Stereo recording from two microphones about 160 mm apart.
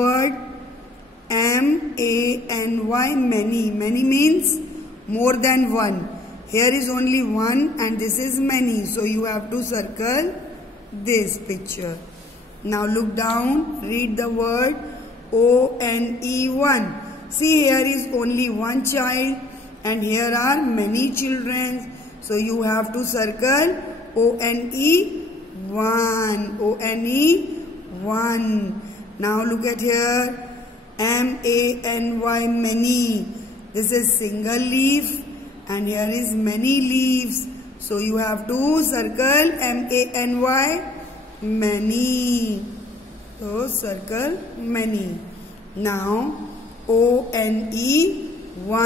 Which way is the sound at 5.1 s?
15° left (ahead or behind).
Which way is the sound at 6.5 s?
20° left (ahead or behind).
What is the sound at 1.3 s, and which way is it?
Mantra, 20° left (ahead or behind).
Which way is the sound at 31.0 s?
20° left (ahead or behind).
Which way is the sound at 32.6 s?
20° left (ahead or behind).